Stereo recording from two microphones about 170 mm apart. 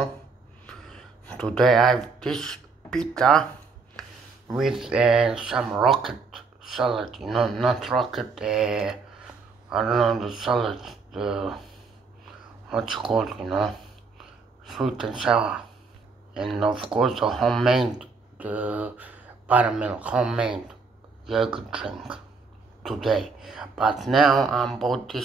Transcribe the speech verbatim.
Today I have this pita with uh, some rocket salad, you know, not rocket, uh, I don't know the salad, the, what's it called, you know, sweet and sour. And of course the homemade, the buttermilk, homemade yogurt drink today. But now I bought this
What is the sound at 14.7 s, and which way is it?
Speech, centre (ahead or behind).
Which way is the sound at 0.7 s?
5° left (ahead or behind).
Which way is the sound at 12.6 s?
Centre (ahead or behind).